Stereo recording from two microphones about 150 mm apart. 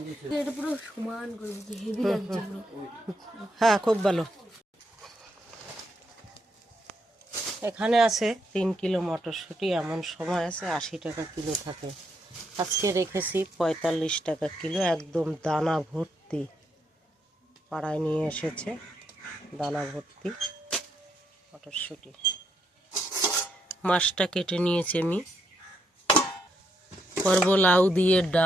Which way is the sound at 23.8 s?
10° left (ahead or behind).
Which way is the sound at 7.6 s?
10° right (ahead or behind).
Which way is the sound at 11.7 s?
25° right (ahead or behind).